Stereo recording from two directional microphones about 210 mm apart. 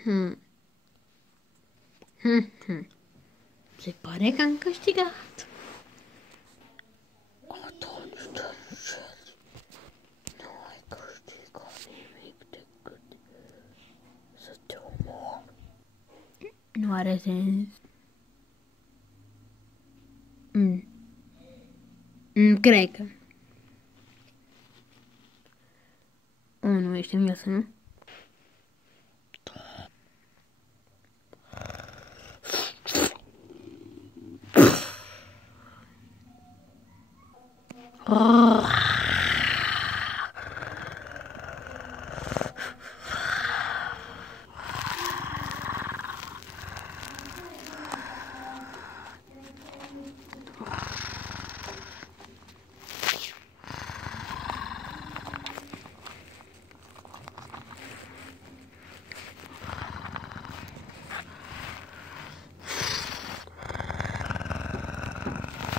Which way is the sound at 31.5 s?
5° left (ahead or behind).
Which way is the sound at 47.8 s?
15° right (ahead or behind).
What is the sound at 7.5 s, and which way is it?
Whispering, 15° left (ahead or behind).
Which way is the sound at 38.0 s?
Centre (ahead or behind).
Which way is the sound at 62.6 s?
Centre (ahead or behind).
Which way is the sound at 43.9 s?
5° left (ahead or behind).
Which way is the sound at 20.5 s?
5° left (ahead or behind).